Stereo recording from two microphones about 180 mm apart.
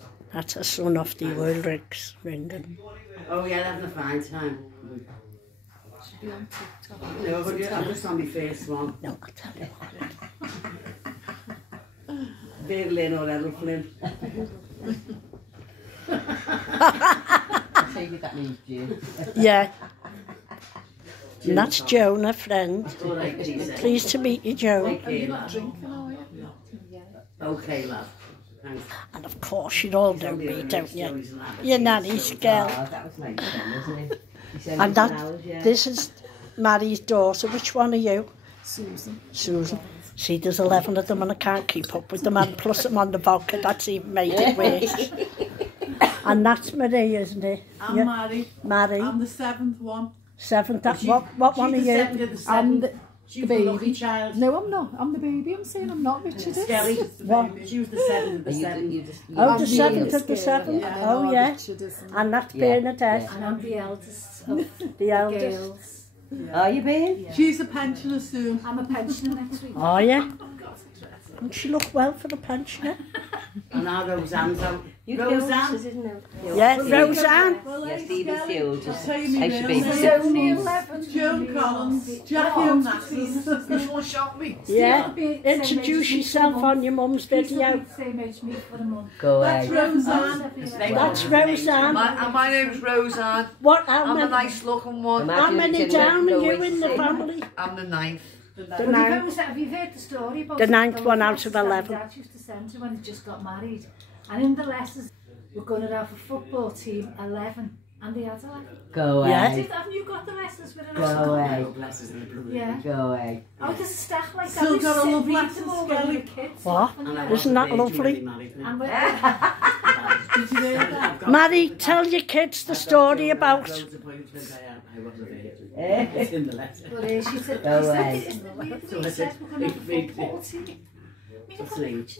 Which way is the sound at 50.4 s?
15° right (ahead or behind).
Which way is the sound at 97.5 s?
5° right (ahead or behind).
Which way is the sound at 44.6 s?
25° right (ahead or behind).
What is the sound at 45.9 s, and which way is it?
A woman's voice, 10° right (ahead or behind).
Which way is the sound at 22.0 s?
Centre (ahead or behind).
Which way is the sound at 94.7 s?
5° right (ahead or behind).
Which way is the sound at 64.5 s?
15° right (ahead or behind).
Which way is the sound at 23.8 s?
Centre (ahead or behind).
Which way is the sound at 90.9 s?
35° left (ahead or behind).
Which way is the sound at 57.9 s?
10° right (ahead or behind).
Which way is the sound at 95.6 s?
30° left (ahead or behind).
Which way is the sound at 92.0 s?
10° right (ahead or behind).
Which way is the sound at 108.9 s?
20° right (ahead or behind).